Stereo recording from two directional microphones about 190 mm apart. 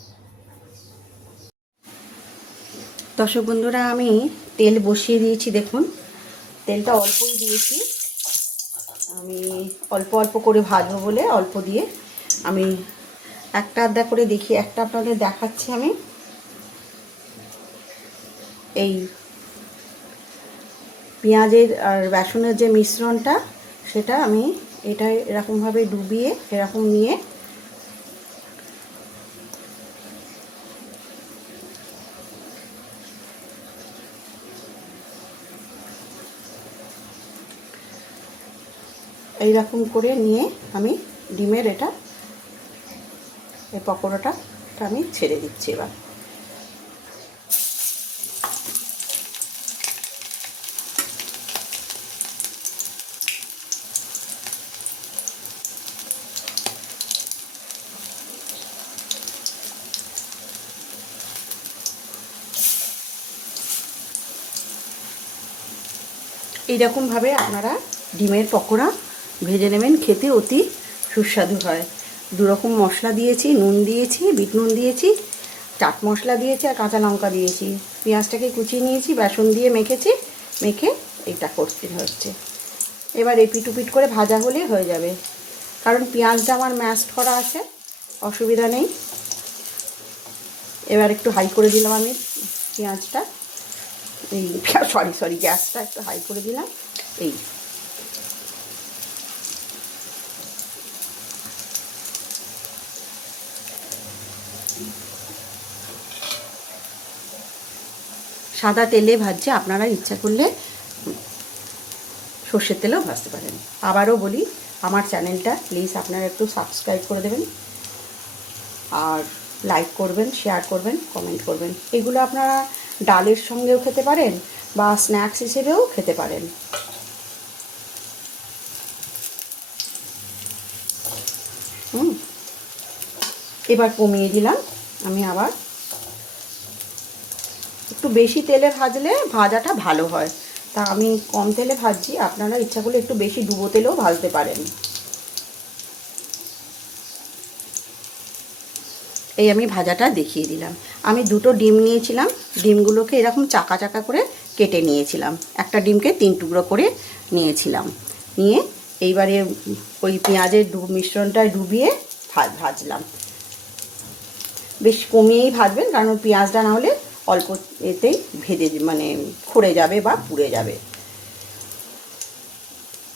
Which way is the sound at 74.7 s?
5° right (ahead or behind).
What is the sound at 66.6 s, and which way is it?
Frying, centre (ahead or behind).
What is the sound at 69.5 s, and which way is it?
Speech, 10° right (ahead or behind).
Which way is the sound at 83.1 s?
10° left (ahead or behind).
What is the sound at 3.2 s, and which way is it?
Speech, 10° right (ahead or behind).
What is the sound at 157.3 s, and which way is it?
Speech, 10° right (ahead or behind).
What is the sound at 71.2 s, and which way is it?
Frying, centre (ahead or behind).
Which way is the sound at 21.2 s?
10° left (ahead or behind).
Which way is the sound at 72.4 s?
10° right (ahead or behind).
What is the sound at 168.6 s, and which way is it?
Speech, 15° left (ahead or behind).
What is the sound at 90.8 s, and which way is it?
Speech, 10° left (ahead or behind).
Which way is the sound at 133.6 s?
15° left (ahead or behind).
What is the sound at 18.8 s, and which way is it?
Speech, 10° left (ahead or behind).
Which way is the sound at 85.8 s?
5° left (ahead or behind).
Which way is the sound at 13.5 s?
Centre (ahead or behind).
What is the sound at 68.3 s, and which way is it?
Frying, 5° left (ahead or behind).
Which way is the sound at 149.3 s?
5° left (ahead or behind).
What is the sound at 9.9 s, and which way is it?
Speech, 10° left (ahead or behind).